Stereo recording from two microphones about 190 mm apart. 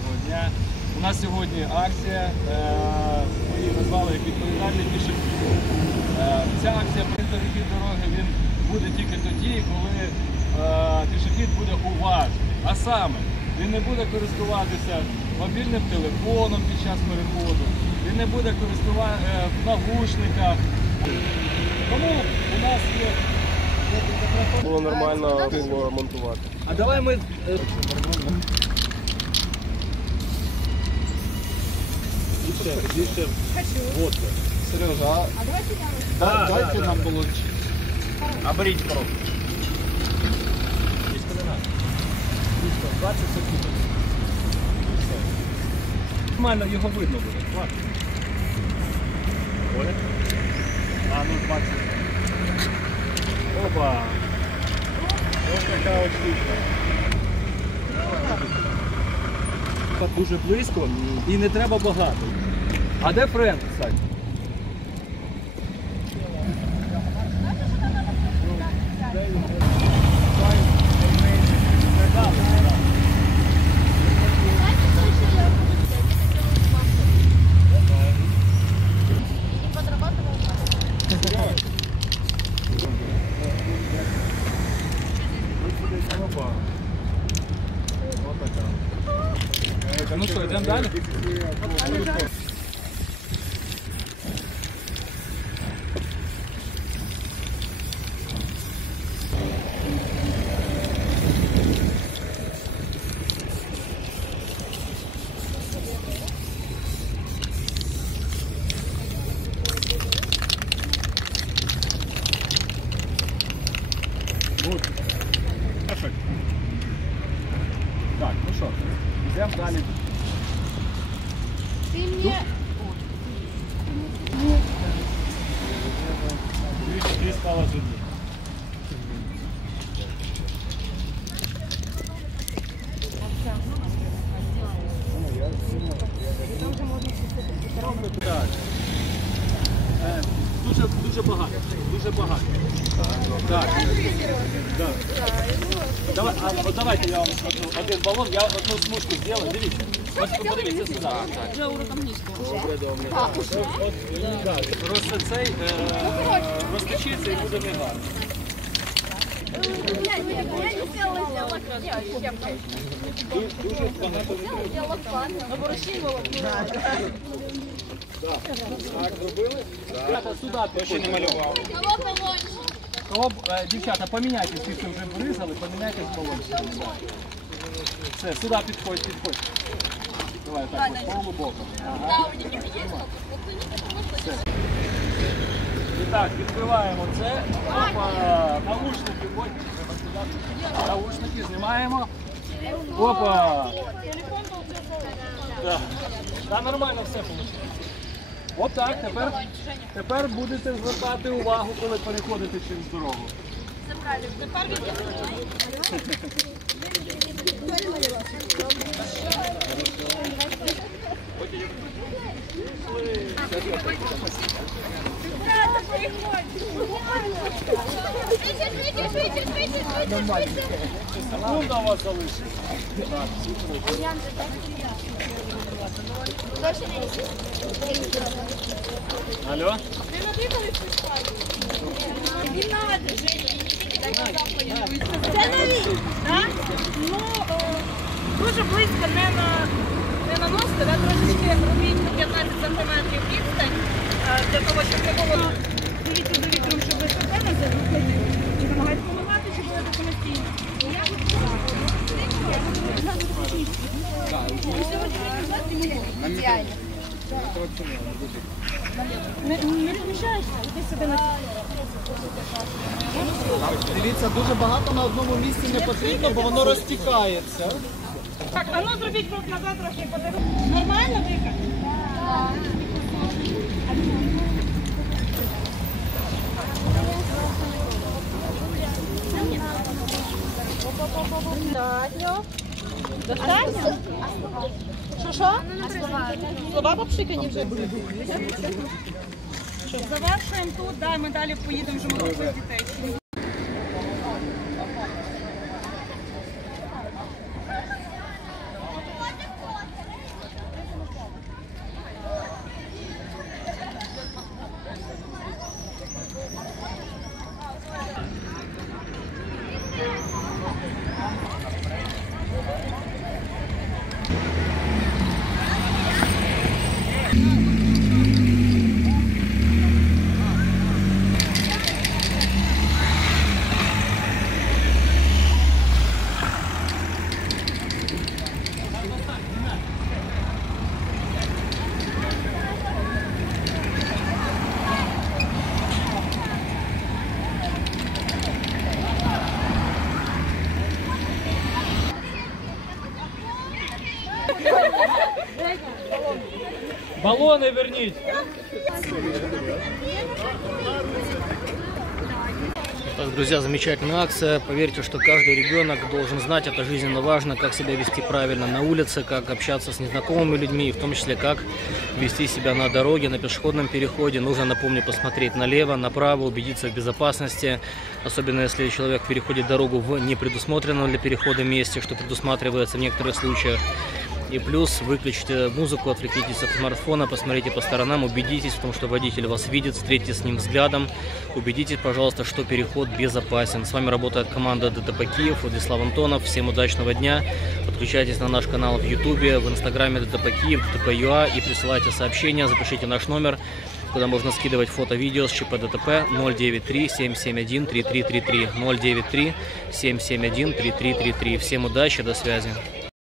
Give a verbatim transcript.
У нас сьогодні акція, ми її назвали як відповідальний пішохід. Ця акція «Перехід дороги» він буде тільки тоді, коли пішохід буде уважний. А саме, він не буде користуватися мобільним телефоном під час переходу, він не буде користуватися в навушниках. Тому у нас є... Було нормально було монтувати. А давай ми... Більше водки. Сережа, а давайте нам... Дайте нам получить. А беріть коробку. двадцять секунд. Нормально його видно буде. Оля? А, ну двадцять. Опа! Ось така ось штучка. Дуже близько і не треба багато. А де френд, кстати? Ну що, йдемо далі? Так, ну що, йдемо далі. Ти мені... Дві стало жити. Так. Дуже, дуже багато. Дуже багато. Так. Так. Давай, а, вот давайте я вам один баллон, я одну смужку сделаю, дивіться. Ось подивіться сюди. Вже уроком низько. Просто цей розточиться і буде негарно. Я не сделала, сделала щепкой. Дуже багато людей. Сделала план, оборочила. Так, робили? Так, сюди. Я ще не малював. Кого, дівчата, поміняйтесь, якщо вже вирізали, поміняйтесь балончиком. Все, сюди підходь, підходь. Давай, так, ось, полубоку. Ага. Все. І так, відкриваємо це. Опа, наушники, ходь. Наушники знімаємо. Опа. Так, да, нормально все вийшло. От так, тепер, тепер будете звертати увагу, коли переходите через дорогу. Секунда вас залишить. Алло? Не надо, Женя, не ну, дуже близько, не на, не наносити, да, трошечки робіть на п'ятнадцять сантиметрів відстань, для того, щоб не було. Дивіться за вітром, щоб ви шапена заходили. Чи намагають допомагати, чи будете самостійно? Я буду допомагати. Ідеально. Не поміщаєшся, іди сюди на дивіться, дуже багато на одному місці не потрібно, бо воно розтікається. Так, а ну зробіть крок назад трохи. Нормально, Віка? Так. Достатньо. Достатньо? Що-що? Слова попшикані вже. Завершуємо тут, да, ми далі поїдемо вже молодших дітей. Баллоны верніть! Так, друзья, замечательная акция. Поверьте, что каждый ребенок должен знать, это жизненно важно, как себя вести правильно на улице, как общаться с незнакомыми людьми, в том числе, как вести себя на дороге, на пешеходном переходе. Нужно, напомню, посмотреть налево, направо, убедиться в безопасности, особенно если человек переходит дорогу в непредусмотренном для перехода месте, что предусматривается в некоторых случаях. И плюс выключите музыку, отвлекитесь от смартфона, посмотрите по сторонам, убедитесь в том, что водитель вас видит, встретитесь с ним взглядом, убедитесь, пожалуйста, что переход безопасен. С вами работает команда ДТП Киев, Владислав Антонов. Всем удачного дня. Подключайтесь на наш канал в Ютубе, в Инстаграме ДТП Киев, ДТП ЮА и присылайте сообщения, запишите наш номер, куда можно скидывать фото-видео с ЧП ДТП ноль девять три семь семь один три три три три ноль девять три семь семь один три три три три. Всем удачи, до связи.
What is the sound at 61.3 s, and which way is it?
Speech, 55° right (ahead or behind).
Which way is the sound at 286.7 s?
30° right (ahead or behind).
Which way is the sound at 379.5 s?
Centre (ahead or behind).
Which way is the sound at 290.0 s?
40° right (ahead or behind).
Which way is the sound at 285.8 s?
10° right (ahead or behind).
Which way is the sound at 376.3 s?
15° left (ahead or behind).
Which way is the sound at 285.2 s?
25° right (ahead or behind).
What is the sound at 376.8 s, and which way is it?
Speech, centre (ahead or behind).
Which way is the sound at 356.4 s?
Centre (ahead or behind).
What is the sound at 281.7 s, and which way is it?
Speech, 25° right (ahead or behind).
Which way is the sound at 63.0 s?
10° left (ahead or behind).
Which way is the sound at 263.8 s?
25° left (ahead or behind).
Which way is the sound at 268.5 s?
5° left (ahead or behind).